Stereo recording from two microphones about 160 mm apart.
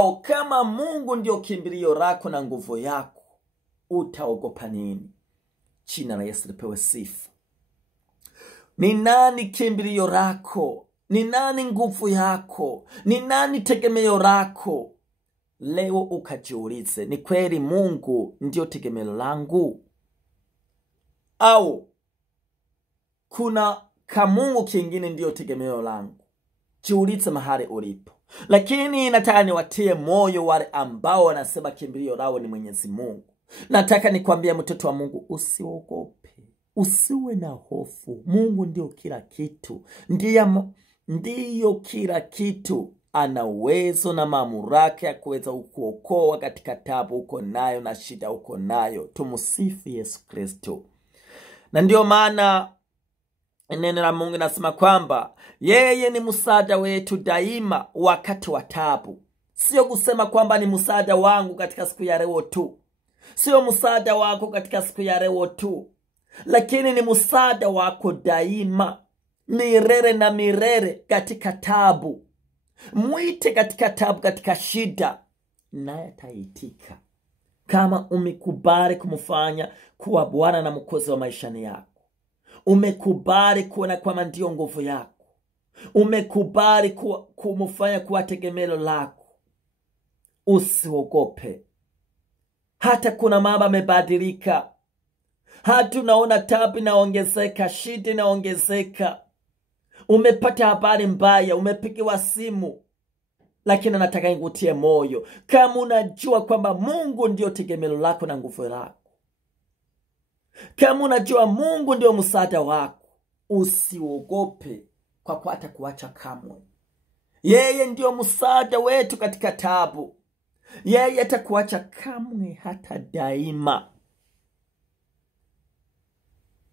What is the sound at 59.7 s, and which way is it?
Speech, 35° right (ahead or behind).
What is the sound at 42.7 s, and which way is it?
Speech, 25° right (ahead or behind).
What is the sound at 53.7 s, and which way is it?
A man's voice, 5° right (ahead or behind).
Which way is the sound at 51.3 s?
Centre (ahead or behind).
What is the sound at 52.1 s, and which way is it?
A man's voice, 5° right (ahead or behind).